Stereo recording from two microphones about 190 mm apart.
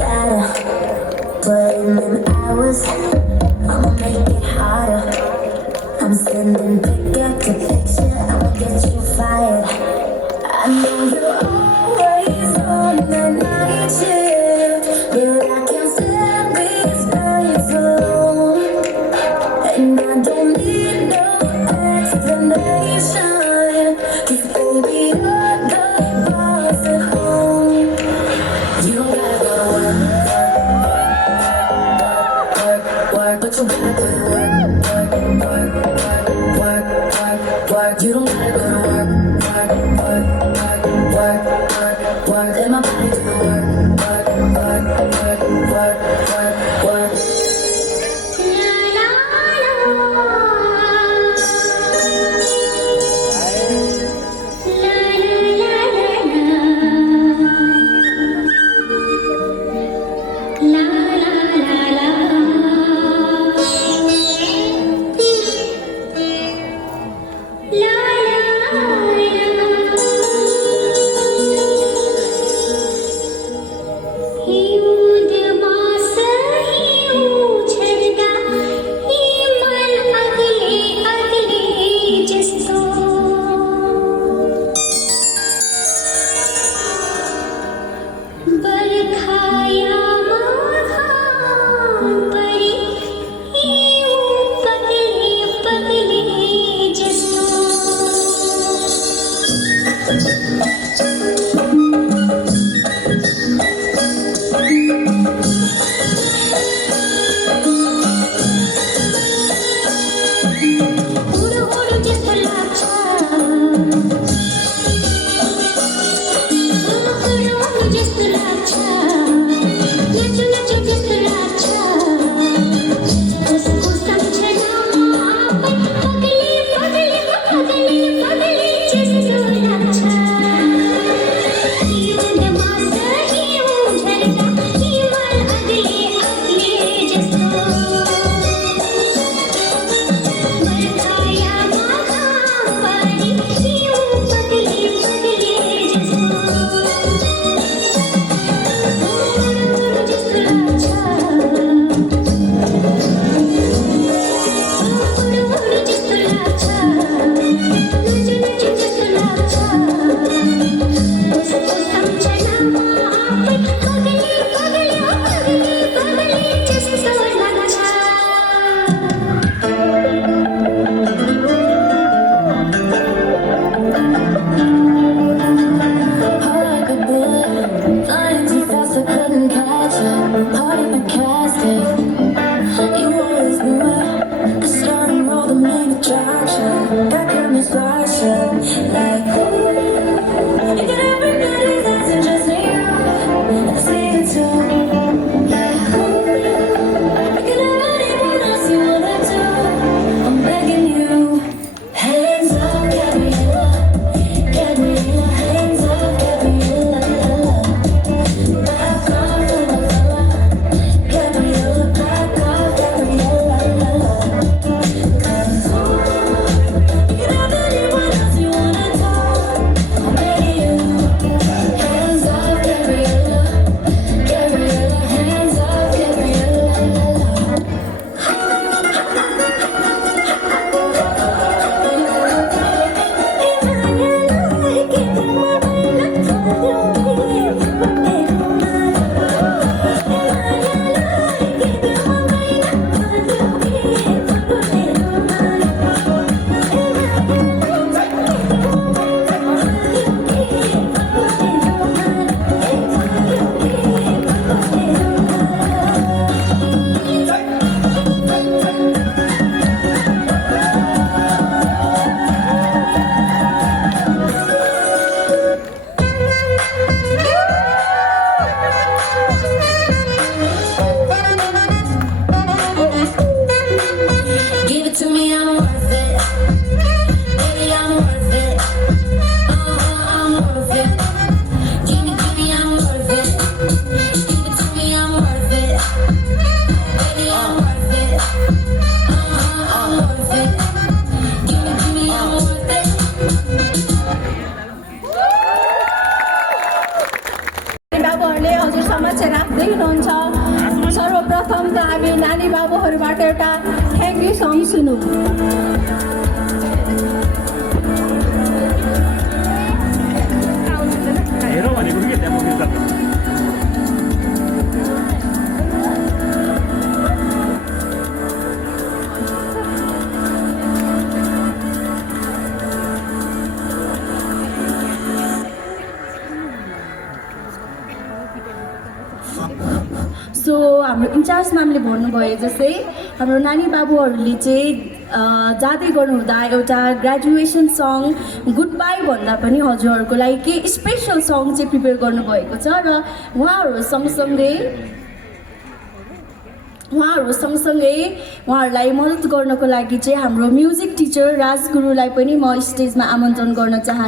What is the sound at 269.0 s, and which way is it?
Music, 35° right (ahead or behind).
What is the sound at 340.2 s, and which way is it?
A woman's voice, 35° right (ahead or behind).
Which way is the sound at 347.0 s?
30° right (ahead or behind).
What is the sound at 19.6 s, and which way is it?
Music, 40° right (ahead or behind).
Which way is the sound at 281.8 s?
35° right (ahead or behind).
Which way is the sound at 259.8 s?
35° right (ahead or behind).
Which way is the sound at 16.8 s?
40° right (ahead or behind).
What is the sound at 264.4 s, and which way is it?
Music, 35° right (ahead or behind).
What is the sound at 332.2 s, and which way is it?
A woman's voice, 35° right (ahead or behind).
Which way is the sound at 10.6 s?
35° right (ahead or behind).